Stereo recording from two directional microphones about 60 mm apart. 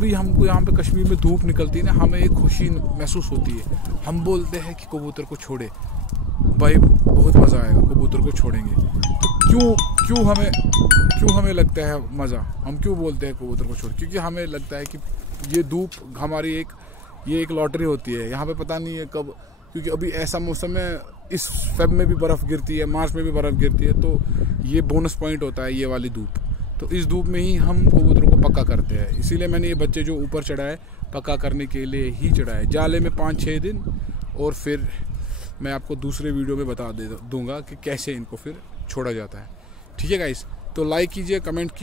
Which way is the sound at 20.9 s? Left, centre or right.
Right.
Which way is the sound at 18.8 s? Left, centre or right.
Right.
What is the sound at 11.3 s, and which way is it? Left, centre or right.
Speech, right.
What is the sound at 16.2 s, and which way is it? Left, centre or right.
Speech, right.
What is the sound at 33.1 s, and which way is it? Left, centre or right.
Speech, centre.